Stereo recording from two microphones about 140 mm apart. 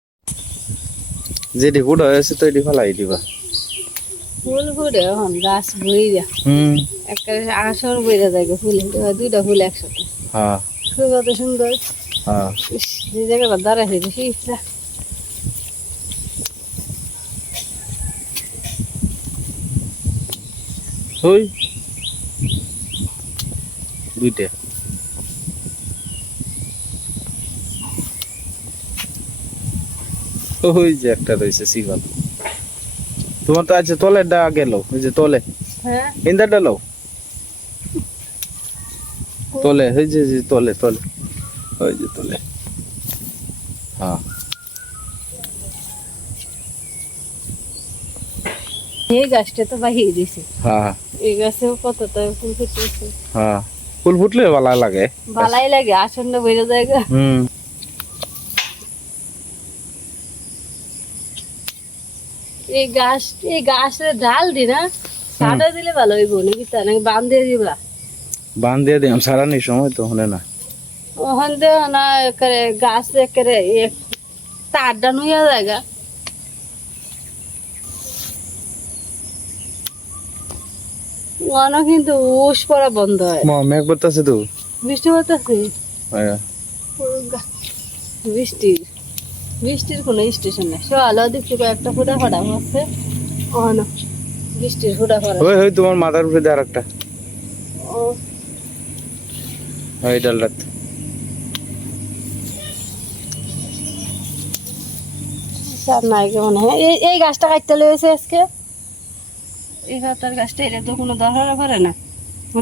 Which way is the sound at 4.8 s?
20° right (ahead or behind).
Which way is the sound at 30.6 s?
10° right (ahead or behind).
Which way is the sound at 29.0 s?
10° left (ahead or behind).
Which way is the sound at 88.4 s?
20° right (ahead or behind).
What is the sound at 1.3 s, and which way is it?
Speech, 5° right (ahead or behind).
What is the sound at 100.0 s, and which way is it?
Speech, 10° right (ahead or behind).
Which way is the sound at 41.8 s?
25° right (ahead or behind).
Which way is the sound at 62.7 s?
Centre (ahead or behind).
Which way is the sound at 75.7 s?
Centre (ahead or behind).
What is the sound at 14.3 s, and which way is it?
Speech, 10° right (ahead or behind).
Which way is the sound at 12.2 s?
Centre (ahead or behind).